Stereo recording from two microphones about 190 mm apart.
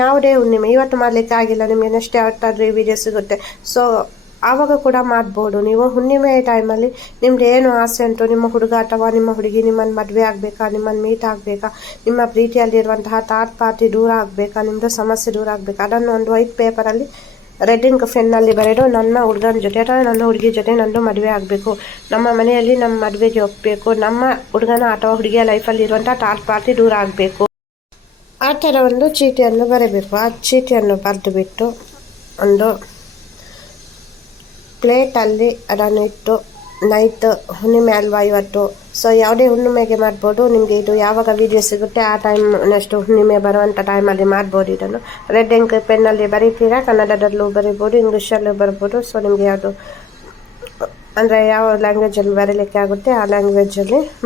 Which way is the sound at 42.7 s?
20° left (ahead or behind).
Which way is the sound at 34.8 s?
20° left (ahead or behind).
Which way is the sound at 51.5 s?
15° left (ahead or behind).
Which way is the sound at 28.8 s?
20° left (ahead or behind).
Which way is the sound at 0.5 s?
15° left (ahead or behind).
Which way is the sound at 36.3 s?
20° left (ahead or behind).